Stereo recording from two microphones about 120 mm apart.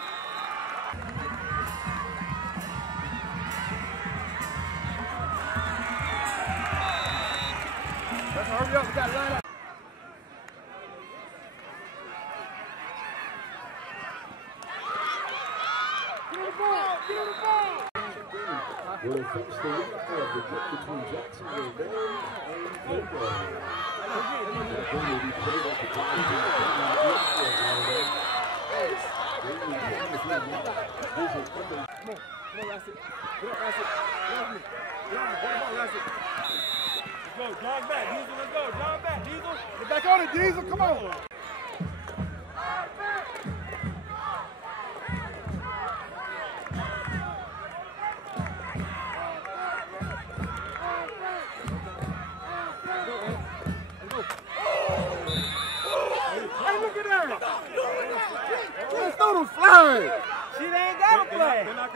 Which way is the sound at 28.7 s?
40° left (ahead or behind).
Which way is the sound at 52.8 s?
45° right (ahead or behind).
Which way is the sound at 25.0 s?
45° left (ahead or behind).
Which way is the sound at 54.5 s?
40° right (ahead or behind).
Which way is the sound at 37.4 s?
25° right (ahead or behind).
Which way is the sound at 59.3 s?
30° right (ahead or behind).